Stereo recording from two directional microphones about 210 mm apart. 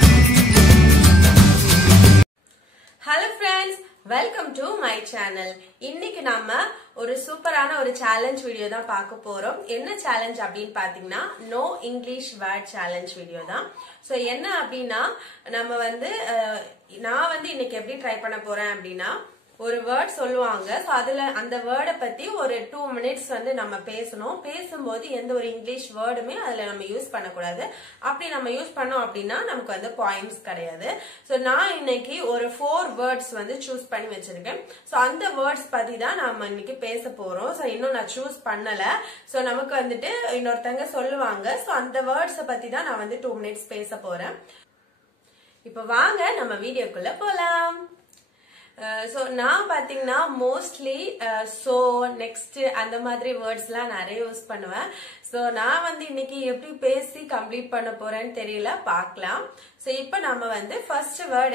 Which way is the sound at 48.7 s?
5° right (ahead or behind).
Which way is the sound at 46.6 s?
Centre (ahead or behind).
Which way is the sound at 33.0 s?
5° right (ahead or behind).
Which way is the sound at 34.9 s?
Centre (ahead or behind).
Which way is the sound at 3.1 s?
5° right (ahead or behind).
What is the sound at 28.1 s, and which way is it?
A woman's voice, centre (ahead or behind).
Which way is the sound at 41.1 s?
Centre (ahead or behind).